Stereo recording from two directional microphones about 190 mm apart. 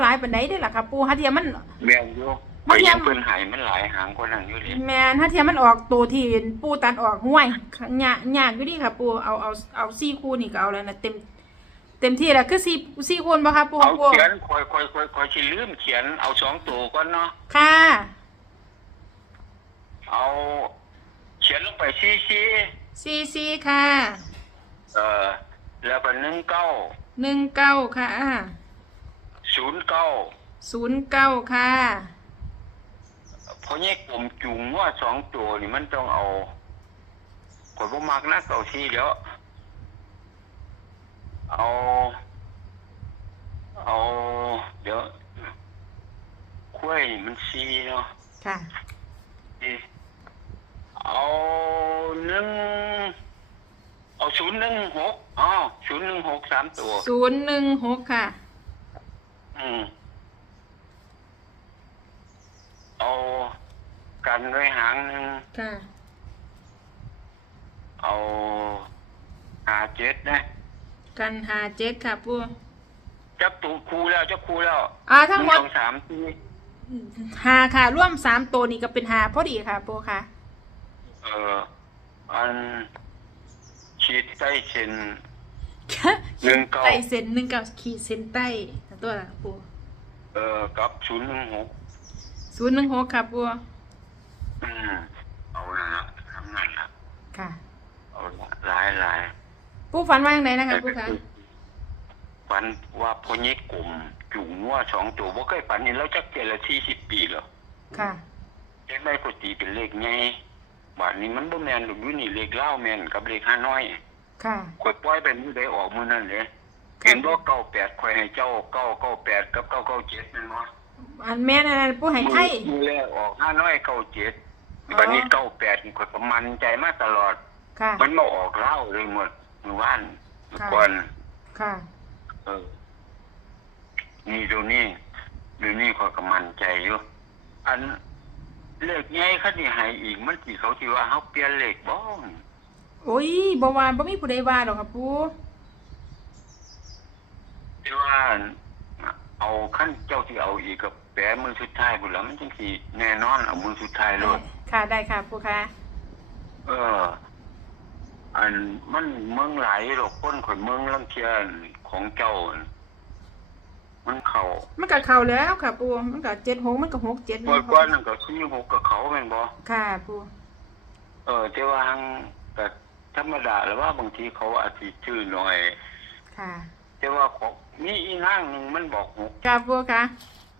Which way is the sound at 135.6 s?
60° right (ahead or behind).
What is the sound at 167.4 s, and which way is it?
A man's voice, 65° right (ahead or behind).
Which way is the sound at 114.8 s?
60° right (ahead or behind).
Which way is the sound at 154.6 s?
10° right (ahead or behind).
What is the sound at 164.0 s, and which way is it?
Speech, 60° right (ahead or behind).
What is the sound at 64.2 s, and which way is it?
Speech, 60° right (ahead or behind).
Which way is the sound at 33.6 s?
60° right (ahead or behind).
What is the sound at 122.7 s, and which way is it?
Speech, 65° right (ahead or behind).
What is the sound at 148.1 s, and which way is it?
Speech, 60° right (ahead or behind).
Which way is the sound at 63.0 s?
65° right (ahead or behind).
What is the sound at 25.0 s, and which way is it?
Speech, 60° right (ahead or behind).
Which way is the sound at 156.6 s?
60° right (ahead or behind).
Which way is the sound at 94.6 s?
60° right (ahead or behind).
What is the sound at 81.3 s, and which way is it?
Speech, 60° right (ahead or behind).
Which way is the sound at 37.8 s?
60° right (ahead or behind).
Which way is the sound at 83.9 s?
60° right (ahead or behind).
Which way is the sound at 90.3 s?
60° right (ahead or behind).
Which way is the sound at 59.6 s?
60° right (ahead or behind).